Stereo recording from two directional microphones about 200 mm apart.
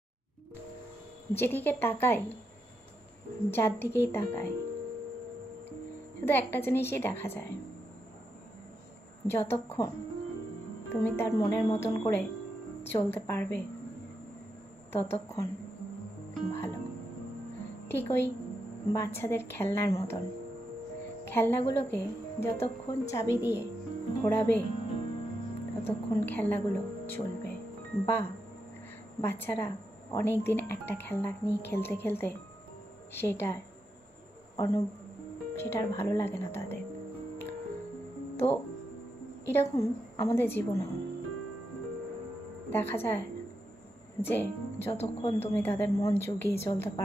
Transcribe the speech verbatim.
যেদিকে তাকাই, যার দিকেই তাকাই, শুধু একটা জিনিসই দেখা যায়। যতক্ষণ তুমি তার মনের মতন করে চলতে পারবে ততক্ষণ ভালো। ঠিক ওই বাচ্চাদের খেলনার মতন, খেলনাগুলোকে যতক্ষণ চাবি দিয়ে ঘোরাবে ততক্ষণ খেলনাগুলো চলবে। বা বাচ্চারা অনেক দিন একটা খেলনা নিয়ে খেলতে খেলতে সেটা অনু সেটা আর ভালো লাগে না তাদের। তো এরকম আমাদের জীবনেও দেখা যায় যে যতক্ষণ তুমি তাদের মন জুগিয়ে চলতে পারো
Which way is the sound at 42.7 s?
10° left (ahead or behind).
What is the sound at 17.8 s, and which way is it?
A woman's voice, 10° left (ahead or behind).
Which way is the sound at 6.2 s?
10° left (ahead or behind).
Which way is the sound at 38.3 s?
10° left (ahead or behind).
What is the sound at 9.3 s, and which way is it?
A woman's voice, 10° left (ahead or behind).